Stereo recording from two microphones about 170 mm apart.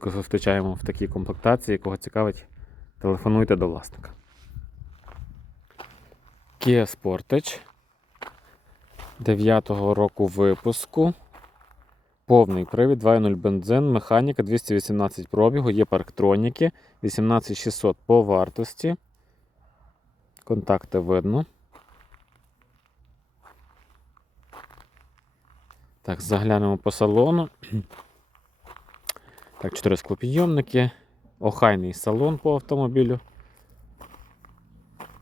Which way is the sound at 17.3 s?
Centre (ahead or behind).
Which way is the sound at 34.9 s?
45° left (ahead or behind).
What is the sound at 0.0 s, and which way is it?
Speech, 10° left (ahead or behind).